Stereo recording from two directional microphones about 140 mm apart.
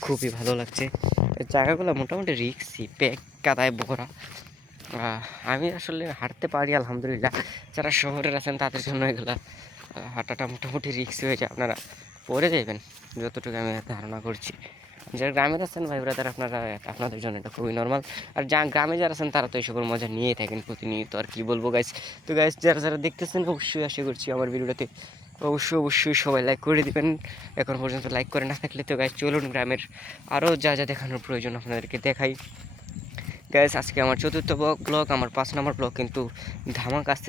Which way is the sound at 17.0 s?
40° right (ahead or behind).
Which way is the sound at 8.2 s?
40° right (ahead or behind).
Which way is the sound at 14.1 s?
10° right (ahead or behind).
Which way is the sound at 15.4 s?
30° right (ahead or behind).